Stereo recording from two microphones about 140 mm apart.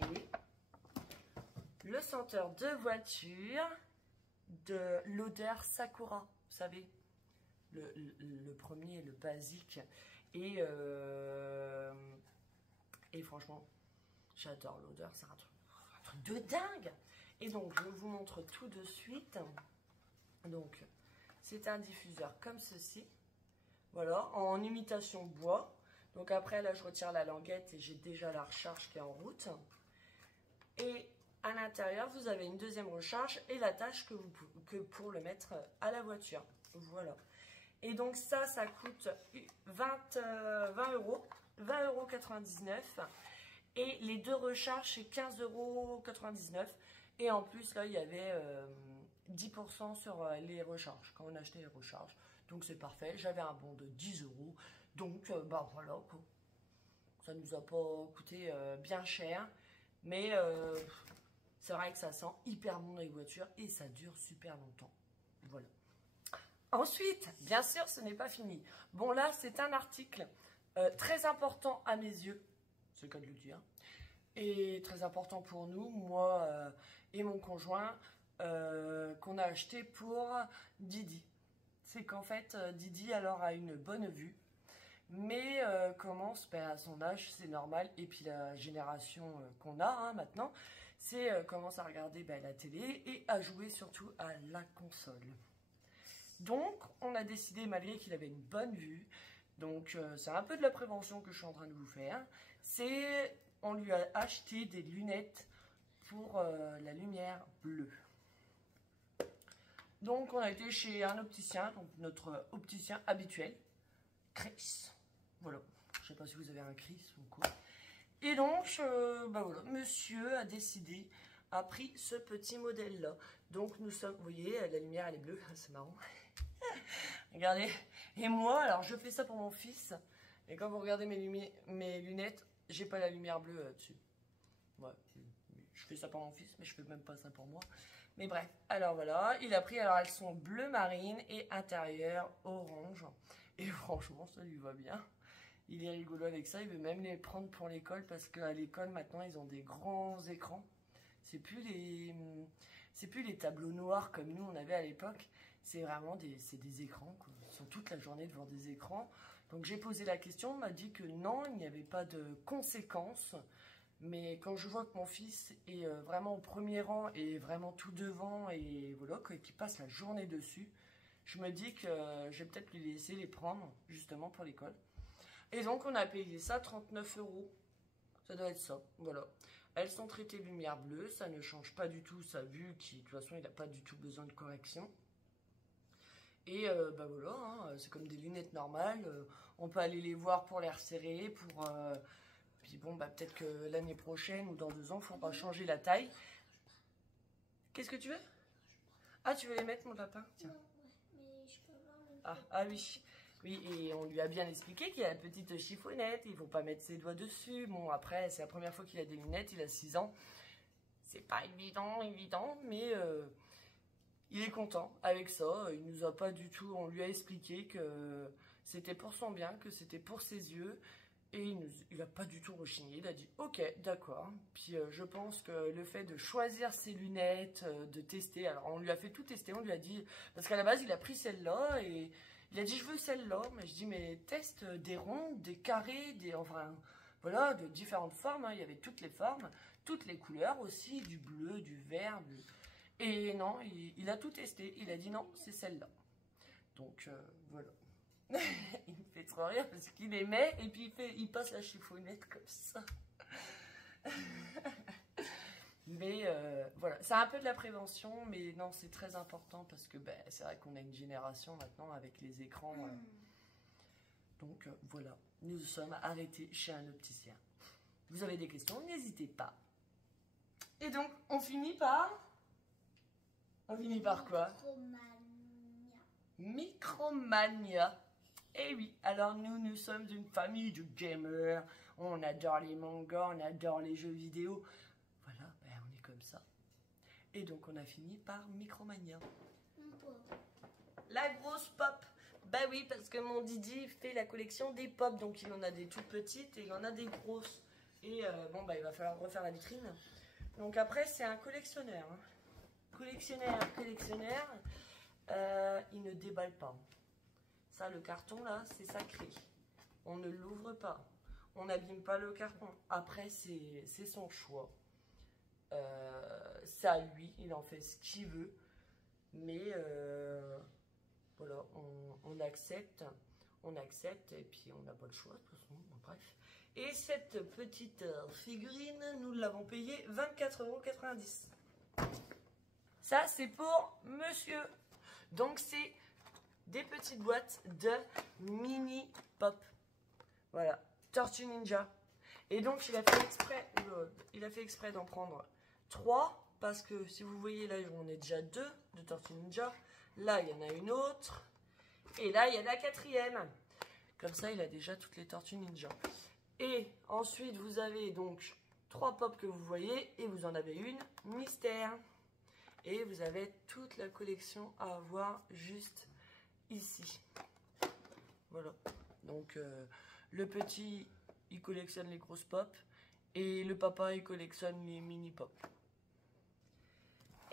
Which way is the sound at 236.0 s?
10° right (ahead or behind).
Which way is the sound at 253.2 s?
5° right (ahead or behind).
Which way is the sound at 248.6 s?
15° right (ahead or behind).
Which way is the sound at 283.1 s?
10° right (ahead or behind).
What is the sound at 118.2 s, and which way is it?
Speech, 10° right (ahead or behind).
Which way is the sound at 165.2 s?
5° right (ahead or behind).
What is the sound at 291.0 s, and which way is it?
Speech, centre (ahead or behind).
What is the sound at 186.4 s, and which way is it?
Speech, 5° right (ahead or behind).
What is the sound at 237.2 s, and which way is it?
Speech, 5° right (ahead or behind).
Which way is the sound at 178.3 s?
Centre (ahead or behind).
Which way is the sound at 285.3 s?
10° right (ahead or behind).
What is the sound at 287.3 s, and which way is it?
Speech, 10° right (ahead or behind).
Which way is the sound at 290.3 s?
25° right (ahead or behind).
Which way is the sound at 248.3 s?
Centre (ahead or behind).